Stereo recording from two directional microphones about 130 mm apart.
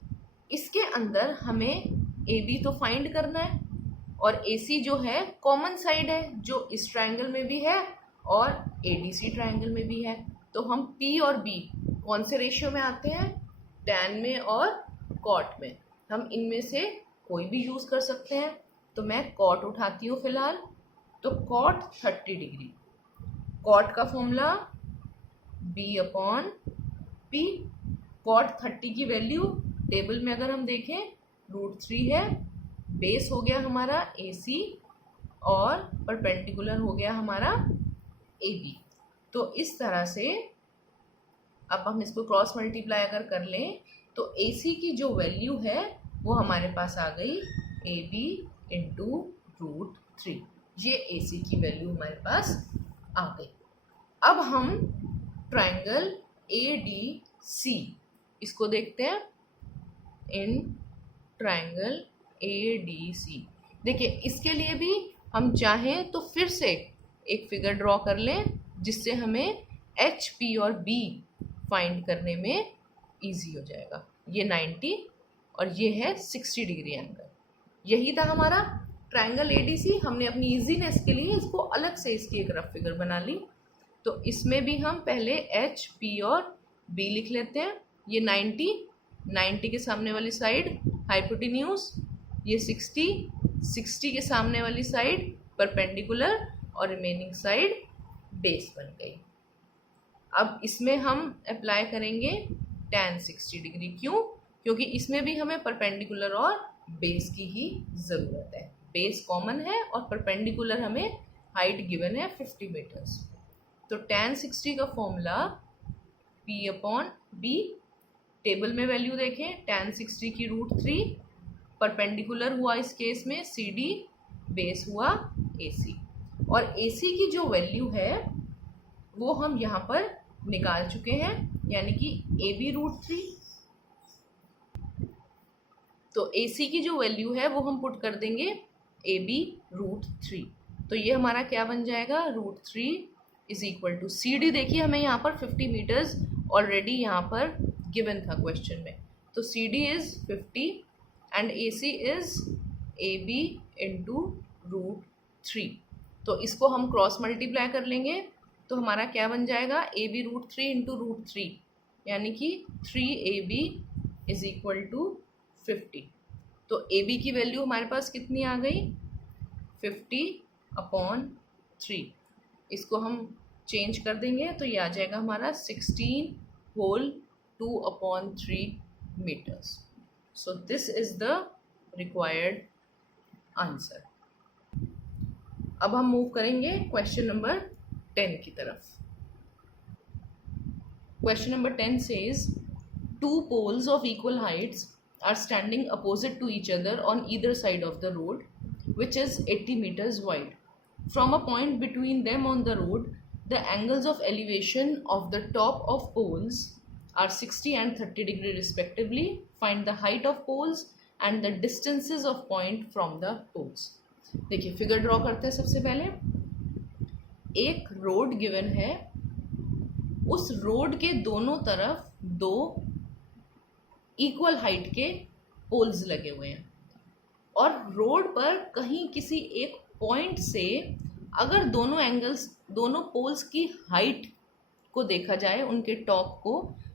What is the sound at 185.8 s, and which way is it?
A woman's voice, 20° left (ahead or behind).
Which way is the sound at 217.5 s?
55° left (ahead or behind).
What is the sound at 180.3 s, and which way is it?
A woman's voice, 15° left (ahead or behind).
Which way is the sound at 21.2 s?
35° left (ahead or behind).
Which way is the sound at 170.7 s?
20° left (ahead or behind).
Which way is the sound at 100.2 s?
20° left (ahead or behind).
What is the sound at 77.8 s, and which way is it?
A woman's voice, 15° left (ahead or behind).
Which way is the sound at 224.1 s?
55° left (ahead or behind).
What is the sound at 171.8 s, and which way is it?
A woman's voice, 10° left (ahead or behind).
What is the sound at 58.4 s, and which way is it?
A woman's voice, 5° left (ahead or behind).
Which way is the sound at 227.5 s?
55° left (ahead or behind).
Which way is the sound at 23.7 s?
25° left (ahead or behind).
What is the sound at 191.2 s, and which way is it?
A woman's voice, 45° left (ahead or behind).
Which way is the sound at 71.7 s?
5° left (ahead or behind).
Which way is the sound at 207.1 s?
50° left (ahead or behind).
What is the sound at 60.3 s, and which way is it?
A woman's voice, 10° left (ahead or behind).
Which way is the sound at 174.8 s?
Centre (ahead or behind).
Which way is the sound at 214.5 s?
40° left (ahead or behind).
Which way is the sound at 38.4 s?
30° left (ahead or behind).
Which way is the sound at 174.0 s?
15° left (ahead or behind).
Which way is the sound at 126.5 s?
20° left (ahead or behind).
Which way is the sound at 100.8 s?
10° left (ahead or behind).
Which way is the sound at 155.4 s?
Centre (ahead or behind).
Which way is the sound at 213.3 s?
40° left (ahead or behind).